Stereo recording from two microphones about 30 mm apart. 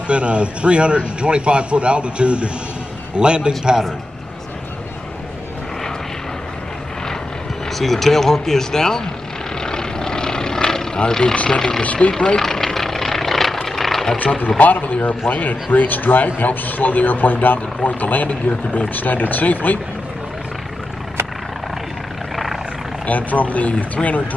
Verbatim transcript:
In a three hundred twenty-five foot altitude landing pattern. See, the tail hook is down. I'll be extending the speed brake. That's up to the bottom of the airplane. It creates drag, helps slow the airplane down to the point the landing gear can be extended safely. And from the three hundred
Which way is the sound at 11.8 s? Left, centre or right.
Left.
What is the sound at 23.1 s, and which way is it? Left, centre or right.
Speech, left.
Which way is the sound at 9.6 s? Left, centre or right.
Left.